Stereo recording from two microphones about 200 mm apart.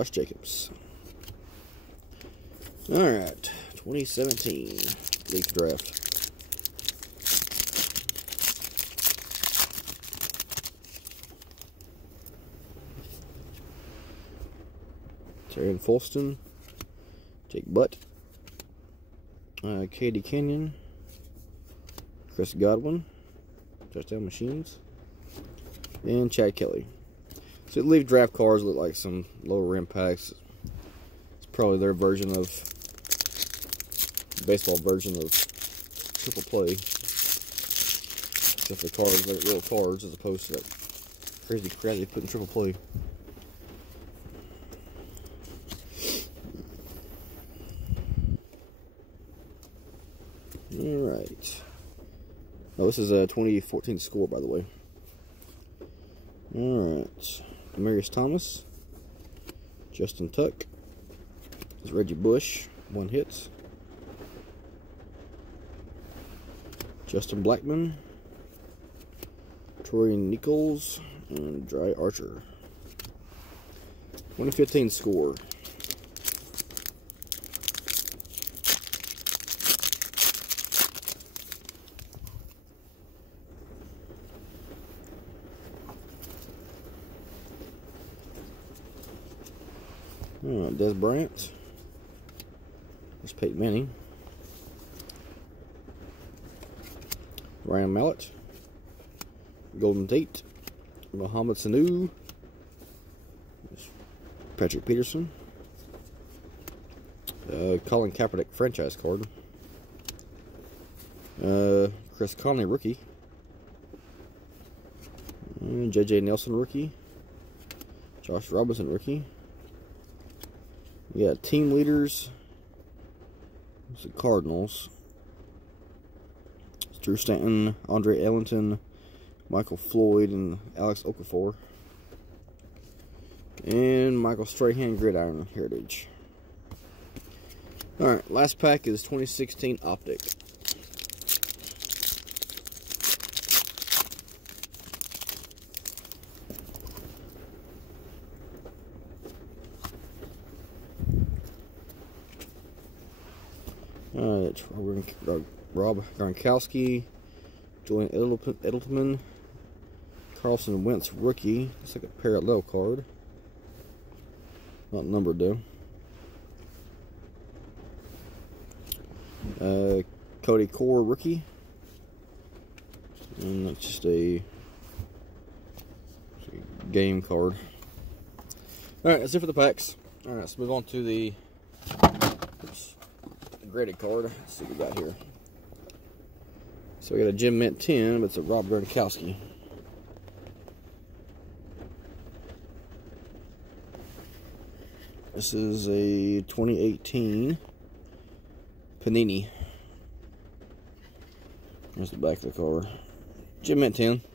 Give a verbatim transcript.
Josh Jacobs. All right, twenty seventeen Leaf Draft. Terry Folston, Jake Butt, uh, Katie Canyon, Chris Godwin, Touchdown Machines, and Chad Kelly. So Leaf Draft cards look like some lower rim packs. It's probably their version of baseball version of triple play, except for cards like real cards as opposed to that crazy crap they put in triple play. Alright. Oh, this is a twenty fourteen score, by the way. Alright. Demarius Thomas. Justin Tuck. This is Reggie Bush. One hit. Justin Blackman. Troy Nichols. And Dry Archer. twenty fifteen score. Alright, Des Bryant. There's Peyton Manning. Ryan Mallett. Golden Tate. Mohamed Sanu. Patrick Peterson. Uh, Colin Kaepernick franchise card. Uh, Chris Conley rookie. Uh, J J Nelson rookie. Josh Robinson rookie. We got team leaders. It's the Cardinals. It's Drew Stanton, Andre Ellington, Michael Floyd, and Alex Okafor. And Michael Strahan Gridiron Heritage. Alright, last pack is twenty sixteen Optic. Uh, Rob Gronkowski, Julian Edelman, Carlson Wentz rookie. It's like a parallel card. Not numbered though. Uh, Cody Core rookie. And that's just a, a game card. Alright, that's it for the packs. Alright, let's move on to the. Oops. Graded card. Let's see what we got here. So we got a Jim Mint ten, but it's a Rob Gronkowski. This is a twenty eighteen Panini. There's the back of the card. Jim Mint ten.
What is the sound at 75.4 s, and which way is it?
Tearing, 50° left (ahead or behind).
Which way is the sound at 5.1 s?
50° left (ahead or behind).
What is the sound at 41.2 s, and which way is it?
Speech, 45° left (ahead or behind).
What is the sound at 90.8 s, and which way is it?
Speech, 40° left (ahead or behind).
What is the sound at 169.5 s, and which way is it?
Speech, 40° left (ahead or behind).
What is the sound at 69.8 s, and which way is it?
Speech, 40° left (ahead or behind).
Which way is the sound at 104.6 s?
35° left (ahead or behind).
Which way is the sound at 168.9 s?
40° left (ahead or behind).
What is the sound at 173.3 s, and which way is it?
Speech, 40° left (ahead or behind).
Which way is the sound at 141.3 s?
50° left (ahead or behind).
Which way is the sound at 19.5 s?
40° left (ahead or behind).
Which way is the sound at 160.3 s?
40° left (ahead or behind).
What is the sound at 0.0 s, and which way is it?
Speech, 35° left (ahead or behind).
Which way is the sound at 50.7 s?
40° left (ahead or behind).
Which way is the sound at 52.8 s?
40° left (ahead or behind).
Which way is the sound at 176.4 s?
35° left (ahead or behind).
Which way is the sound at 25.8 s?
35° left (ahead or behind).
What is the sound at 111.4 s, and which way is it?
Speech, 35° left (ahead or behind).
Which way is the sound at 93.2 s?
40° left (ahead or behind).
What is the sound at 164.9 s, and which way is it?
Speech, 40° left (ahead or behind).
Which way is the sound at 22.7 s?
40° left (ahead or behind).